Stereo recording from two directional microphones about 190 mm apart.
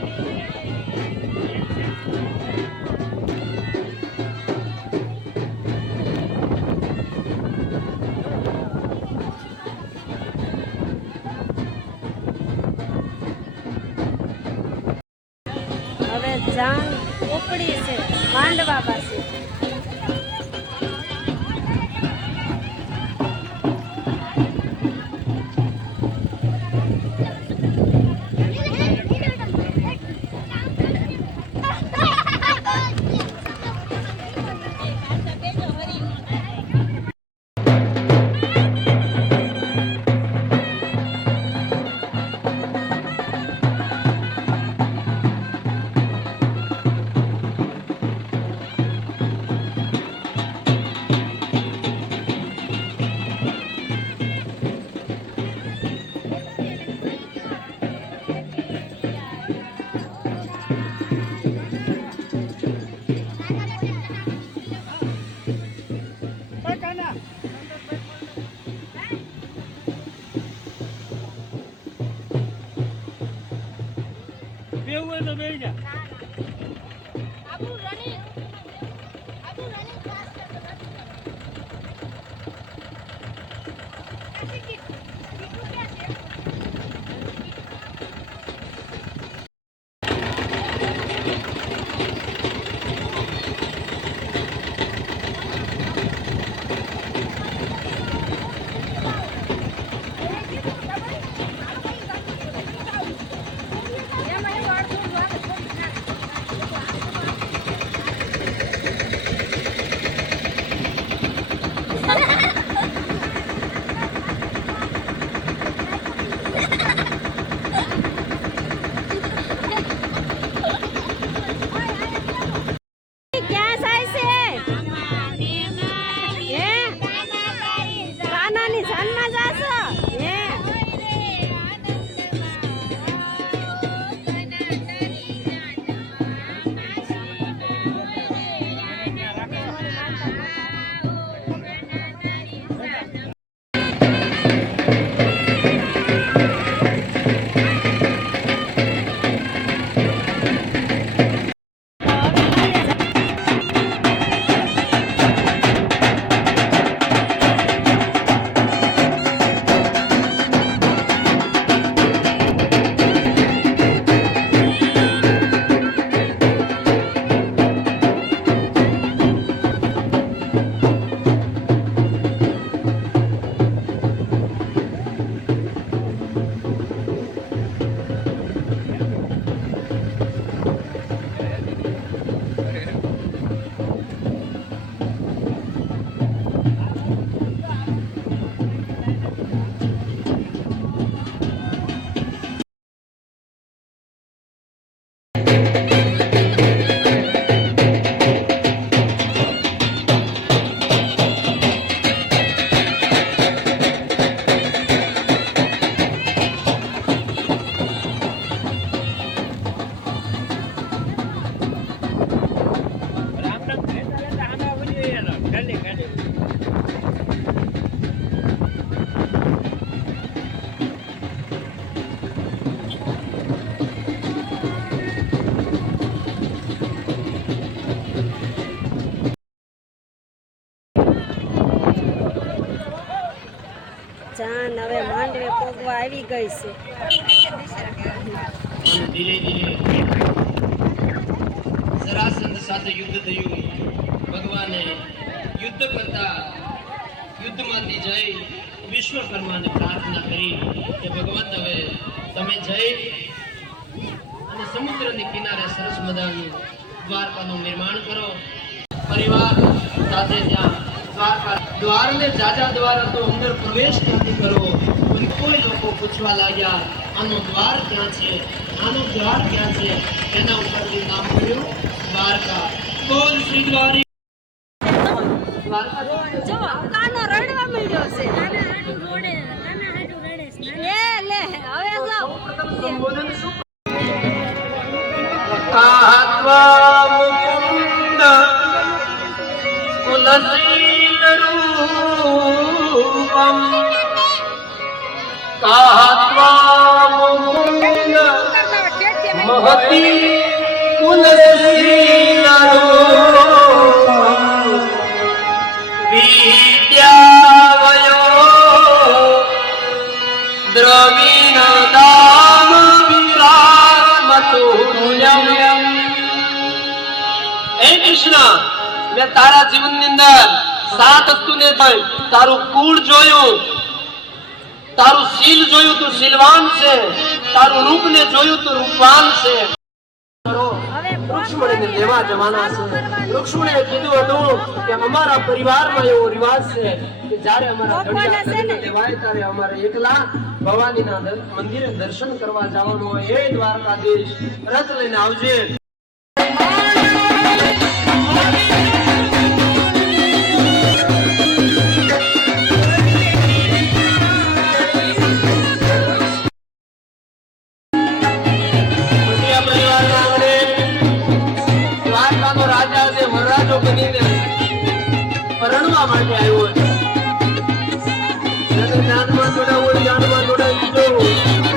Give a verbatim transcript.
જાન ઉપડી છે માંડવા પાસે. તો બેહી જા. આબુ રણી આબુ રણી ક્લાસ કરતો નથી. ટીકુ ક્યાં છે? જાન હવે માંડવે પોગવા આવી ગઈ છે. ધીરે ધીરે સરાસંધ સાથે યુદ્ધ થયું. ભગવાને યુદ્ધ કરતા યુદ્ધમાંથી જઈ વિશ્વકર્માને પ્રાર્થના કરી કે ભગવાન હવે તમે જઈ અને સમુદ્રની કિનારે સરસ મજાનું દ્વારકાનું નિર્માણ કરો. પરિવાર સાથે ત્યાં દ્વારકા દ્વારને જાજા દ્વારા તો અંદર પ્રવેશ ક્યાંથી કરવો, પણ કોઈ લોકો પૂછવા લાગ્યા આનો દ્વાર ક્યાં છે, આનો દ્વાર ક્યાં છે. એના ઉપરથી નામ પડ્યું દ્વારકા. બોલ શ્રી દ્વારી દ્વારકા. જો કાનો રડવા મળ્યો છે. કાના હાડું રોડે, કાના હાડું રડે છે. લે લે હવે જાવ સંબોધન શું આત્મા મુકુંદ ઉલસીન રૂપમ કાત્વા મુકુંદ મહતી ઉલસીન રૂપમ વિદ્યાવયો દ્રવિણ દામ વિરામતુલ્યમ. હે કૃષ્ણ, મેં તારા જીવનની અંદર સાત વસ્તુને જોઈ. તારું કુળ જોયું, તારું શીલ જોયું, તું શીલવાન છે. તારું રૂપને જોયું, તું રૂપવાન છે. રુક્ષ્મણીને લેવા જવાના છે. રુક્ષ્મણીએ કીધું હતું કે અમારા પરિવારમાં એવો રિવાજ છે કે જ્યારે અમારા ઘડિયા લેવાય ત્યારે અમારે એકલા ભવાનીના મંદિરે દર્શન કરવા જવાનું હોય. એ દ્વારકાધીશ રથ લઈને આવજે. પરણવા માટે આવ્યો છે. જાનમાં જોડાવું, જાનમાં જોડાવી દીધો.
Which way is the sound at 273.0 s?
30° left (ahead or behind).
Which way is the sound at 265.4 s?
15° left (ahead or behind).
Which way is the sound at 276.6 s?
5° right (ahead or behind).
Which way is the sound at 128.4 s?
5° right (ahead or behind).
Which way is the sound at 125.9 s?
5° left (ahead or behind).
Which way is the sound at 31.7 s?
5° right (ahead or behind).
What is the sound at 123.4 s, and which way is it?
Children playing, 5° right (ahead or behind).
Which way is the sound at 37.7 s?
15° left (ahead or behind).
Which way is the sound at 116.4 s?
25° right (ahead or behind).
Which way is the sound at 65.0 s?
40° left (ahead or behind).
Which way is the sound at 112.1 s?
30° right (ahead or behind).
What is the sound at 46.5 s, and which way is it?
Music, 20° left (ahead or behind).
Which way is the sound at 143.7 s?
Centre (ahead or behind).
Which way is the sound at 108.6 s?
55° right (ahead or behind).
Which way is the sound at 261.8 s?
10° left (ahead or behind).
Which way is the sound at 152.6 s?
Centre (ahead or behind).